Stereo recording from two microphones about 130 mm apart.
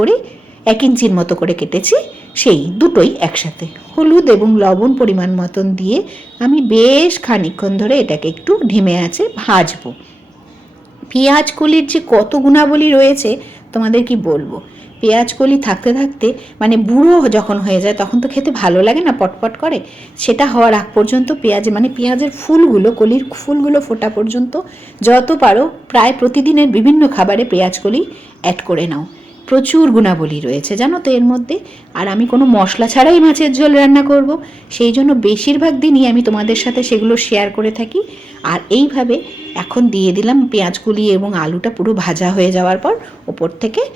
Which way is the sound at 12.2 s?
20° left (ahead or behind).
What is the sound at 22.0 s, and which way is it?
A woman's voice, 10° left (ahead or behind).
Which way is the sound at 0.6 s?
10° left (ahead or behind).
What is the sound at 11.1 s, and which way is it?
A woman's voice, 10° left (ahead or behind).